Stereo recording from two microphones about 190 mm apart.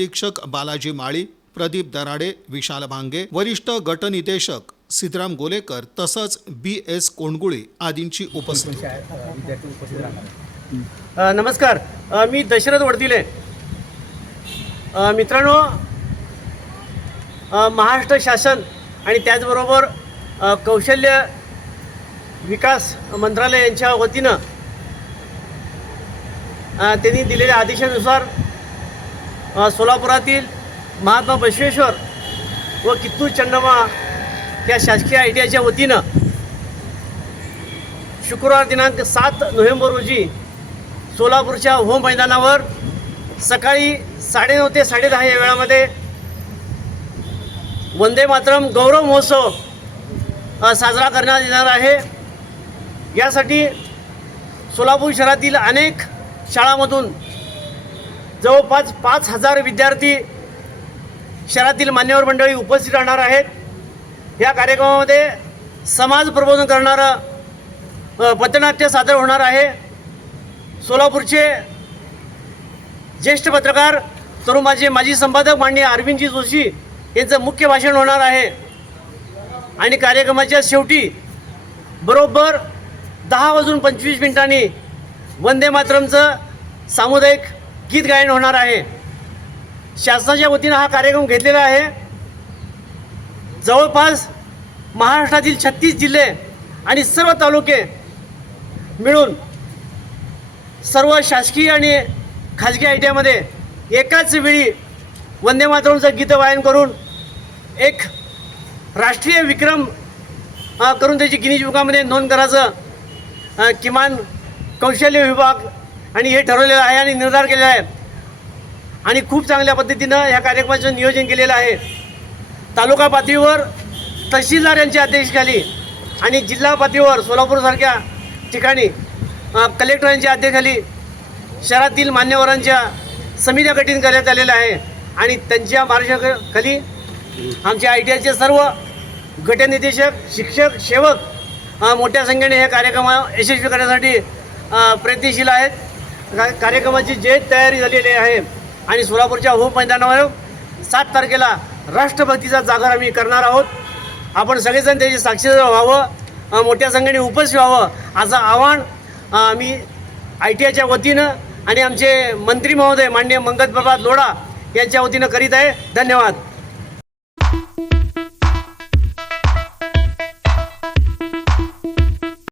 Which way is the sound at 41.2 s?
Centre (ahead or behind).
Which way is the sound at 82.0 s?
10° right (ahead or behind).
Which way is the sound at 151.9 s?
5° right (ahead or behind).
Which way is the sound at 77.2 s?
Centre (ahead or behind).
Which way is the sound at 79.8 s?
5° right (ahead or behind).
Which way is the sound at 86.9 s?
5° right (ahead or behind).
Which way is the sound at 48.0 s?
Centre (ahead or behind).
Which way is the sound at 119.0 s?
5° right (ahead or behind).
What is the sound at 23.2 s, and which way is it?
Speech, 5° right (ahead or behind).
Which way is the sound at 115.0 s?
5° right (ahead or behind).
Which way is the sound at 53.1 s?
5° right (ahead or behind).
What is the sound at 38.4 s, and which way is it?
Speech, 5° right (ahead or behind).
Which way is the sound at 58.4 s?
5° right (ahead or behind).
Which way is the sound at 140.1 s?
25° right (ahead or behind).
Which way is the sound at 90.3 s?
5° right (ahead or behind).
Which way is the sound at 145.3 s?
Centre (ahead or behind).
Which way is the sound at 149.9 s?
Centre (ahead or behind).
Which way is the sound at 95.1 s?
5° right (ahead or behind).